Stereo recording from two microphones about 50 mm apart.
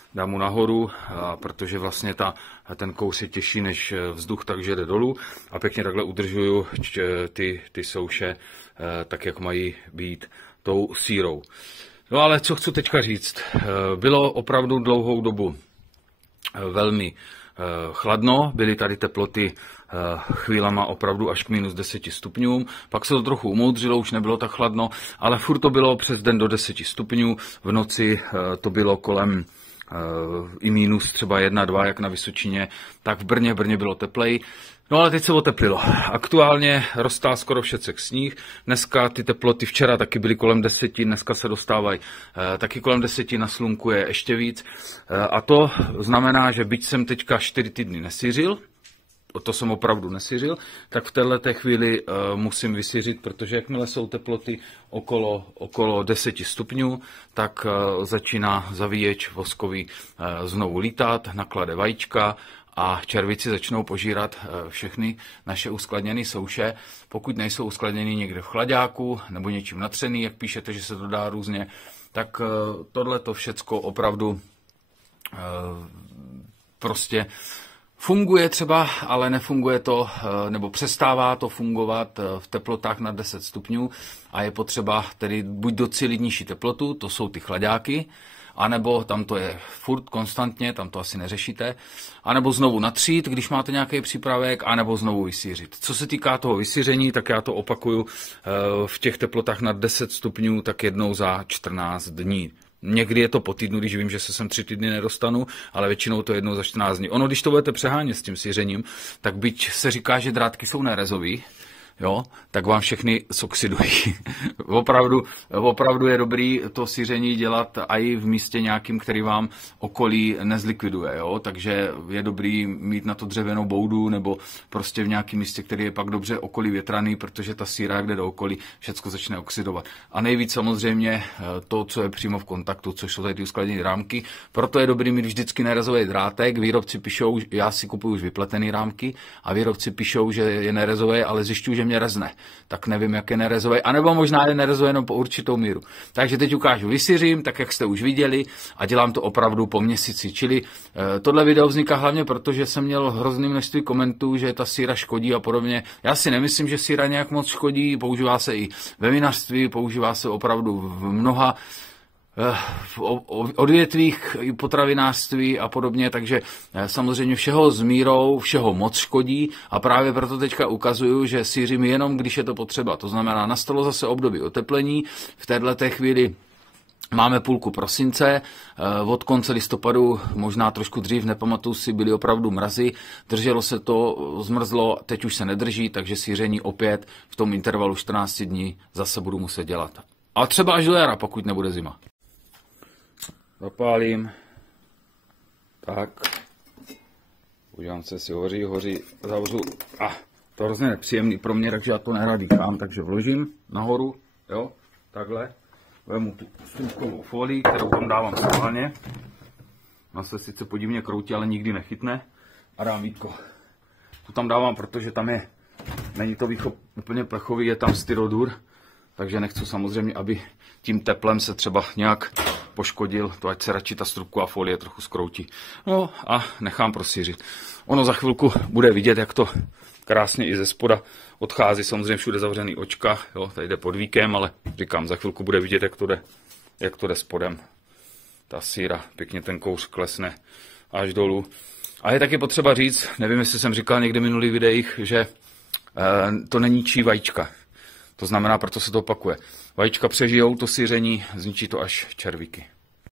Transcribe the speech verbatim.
dám mu nahoru, protože vlastně ta, ten kous je těžší než vzduch, takže jde dolů a pěkně takhle udržuju ty, ty souše tak, jak mají být tou sírou. No ale co chci teďka říct, bylo opravdu dlouhou dobu velmi chladno, byly tady teploty chvílema opravdu až k minus deseti stupňům, pak se to trochu umoudřilo, už nebylo tak chladno, ale furt to bylo přes den do deseti stupňů, v noci to bylo kolem i minus třeba jedna, dva, jak na Vysočině, tak v Brně, v Brně bylo teplej. No ale teď se oteplilo. Aktuálně roztál skoro všecek sníh. Dneska ty teploty včera taky byly kolem deseti, dneska se dostávají taky kolem deseti, na slunku je ještě víc. A to znamená, že byť jsem teďka čtyři týdny nesýřil, to jsem opravdu nesýřil, tak v této chvíli musím vysýřit, protože jakmile jsou teploty okolo, okolo deseti stupňů, tak začíná zavíječ voskový znovu lítat, naklade vajíčka, a červici začnou požírat všechny naše uskladněné souše. Pokud nejsou uskladněny někde v chladáku nebo něčím natřený, jak píšete, že se to dá různě, tak tohle to všecko opravdu prostě funguje třeba, ale nefunguje to, nebo přestává to fungovat v teplotách nad deset stupňů a je potřeba tedy buď docílit nižší teplotu, to jsou ty chladáky, anebo tam to je furt konstantně, tam to asi neřešíte, anebo znovu natřít, když máte nějaký přípravek, anebo znovu vysýřit. Co se týká toho vysýření, tak já to opakuju v těch teplotách nad deset stupňů, tak jednou za čtrnáct dní. Někdy je to po týdnu, když vím, že se sem tři týdny nedostanu, ale většinou to jednou za čtrnáct dní. Ono, když to budete přehánět s tím sířením, tak byť se říká, že drátky jsou nerezový, jo, tak vám všechny soxidují. opravdu, opravdu je dobrý to síření dělat i v místě nějakým, který vám okolí nezlikviduje, jo, takže je dobrý mít na to dřevěnou boudu nebo prostě v nějakém místě, který je pak dobře okolí větraný, protože ta síra, jak jde do okolí, všecko začne oxidovat. A nejvíc samozřejmě to, co je přímo v kontaktu, což jsou tady ty uskladněné rámky, proto je dobrý mít vždycky nerezový drátek. Výrobci píšou, já si kupuju už vypletený rámky a výrobci píšou, že je nerezový, ale zjišťuju, že mě rezne, tak nevím, jak je nerezový, anebo možná je nerezový jenom po určitou míru. Takže teď ukážu, vysířím, tak jak jste už viděli, a dělám to opravdu po měsíci. Čili eh, tohle video vzniká hlavně proto, že jsem měl hrozný množství komentů, že ta síra škodí a podobně. Já si nemyslím, že síra nějak moc škodí, používá se i ve vinařství, používá se opravdu v mnoha v odvětvích potravinářství a podobně, takže samozřejmě všeho s mírou, všeho moc škodí a právě proto teďka ukazuju, že sířím jenom, když je to potřeba. To znamená, nastalo zase období oteplení, v této chvíli máme půlku prosince, od konce listopadu, možná trošku dřív, nepamatuju si, byly opravdu mrazy, drželo se to, zmrzlo, teď už se nedrží, takže síření opět v tom intervalu čtrnáct dní zase budu muset dělat. A třeba až do jara, pokud nebude zima. Zapálím, tak, podívám se, jestli hoří, hoří, zavřu, a ah, to je hrozně nepříjemný pro mě, takže já to nerad dýchám, takže vložím nahoru, jo, takhle, vemu tu stůžkovou folii, kterou tam dávám schválně, ona se sice podivně kroutí, ale nikdy nechytne, a dám vítko. Tu tam dávám, protože tam je, není to výchop úplně plechový, je tam styrodur, takže nechci samozřejmě, aby tím teplem se třeba nějak poškodil, to ať se radši ta struktura folie trochu skroutí. No a nechám prosířit. Ono za chvilku bude vidět, jak to krásně i ze spoda odchází, samozřejmě všude zavřený očka, jo, tady jde pod víkem, ale říkám, za chvilku bude vidět, jak to jde, jak to jde spodem. Ta síra, pěkně ten kouř klesne až dolů. A je taky potřeba říct, nevím, jestli jsem říkal někde v minulých videích, že e, to neníčí vajíčka. To znamená, proto se to opakuje. Vajíčka přežijou to síření, zničí to až červíky.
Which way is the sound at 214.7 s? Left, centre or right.
Left.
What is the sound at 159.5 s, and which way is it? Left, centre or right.
Speech, left.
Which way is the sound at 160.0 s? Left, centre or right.
Centre.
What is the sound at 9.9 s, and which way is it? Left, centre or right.
Speech, left.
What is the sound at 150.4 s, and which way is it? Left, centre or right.
Speech, right.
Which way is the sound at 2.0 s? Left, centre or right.
Left.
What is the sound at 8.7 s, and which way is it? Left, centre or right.
Speech, centre.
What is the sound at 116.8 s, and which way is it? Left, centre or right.
Speech, centre.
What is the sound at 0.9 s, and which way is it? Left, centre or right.
Speech, left.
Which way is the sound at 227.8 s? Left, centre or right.
Left.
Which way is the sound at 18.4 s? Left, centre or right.
Left.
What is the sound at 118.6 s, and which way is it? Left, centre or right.
Speech, centre.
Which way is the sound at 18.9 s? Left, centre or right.
Left.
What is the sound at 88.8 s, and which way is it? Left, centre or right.
Speech, left.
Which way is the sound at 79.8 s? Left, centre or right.
Centre.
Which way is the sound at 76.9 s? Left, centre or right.
Left.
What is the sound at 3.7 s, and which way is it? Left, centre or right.
Speech, left.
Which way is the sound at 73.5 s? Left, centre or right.
Centre.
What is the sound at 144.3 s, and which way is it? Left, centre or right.
Speech, centre.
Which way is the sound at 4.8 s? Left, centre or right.
Left.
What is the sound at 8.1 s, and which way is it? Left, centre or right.
Speech, left.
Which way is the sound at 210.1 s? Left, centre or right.
Left.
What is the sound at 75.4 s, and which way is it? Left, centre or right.
Speech, centre.